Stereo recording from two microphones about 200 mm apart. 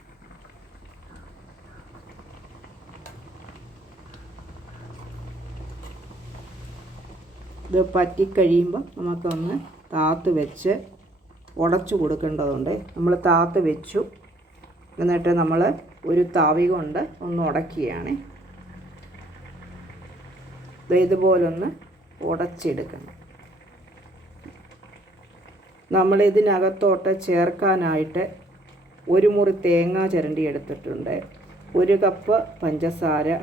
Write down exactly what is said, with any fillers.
ഇത് പറ്റിക്കഴിയുമ്പോൾ നമുക്കൊന്ന് താത്ത് വെച്ച് ഉടച്ചു കൊടുക്കേണ്ടതുണ്ട്. നമ്മൾ താത്ത് വെച്ചു, എന്നിട്ട് നമ്മൾ ഒരു തവി കൊണ്ട് ഒന്ന് ഉടക്കുകയാണ്. ഇതുപോലൊന്ന് ഉടച്ചെടുക്കണം. നമ്മൾ ഇതിനകത്തോട്ട് ചേർക്കാനായിട്ട് ഒരു മുറി തേങ്ങ ചിരണ്ടി എടുത്തിട്ടുണ്ട്, ഒരു കപ്പ് പഞ്ചസാര,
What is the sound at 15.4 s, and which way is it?
Speech, 55° right (ahead or behind).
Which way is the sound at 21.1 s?
50° right (ahead or behind).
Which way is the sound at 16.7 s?
60° right (ahead or behind).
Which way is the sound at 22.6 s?
10° right (ahead or behind).